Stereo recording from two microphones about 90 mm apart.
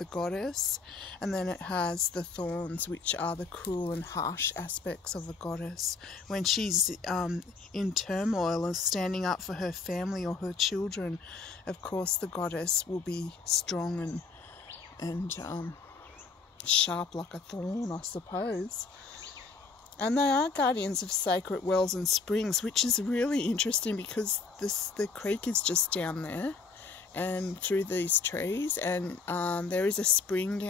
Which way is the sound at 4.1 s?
35° left (ahead or behind).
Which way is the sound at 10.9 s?
10° left (ahead or behind).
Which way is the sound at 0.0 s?
5° left (ahead or behind).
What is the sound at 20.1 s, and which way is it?
Speech, 10° left (ahead or behind).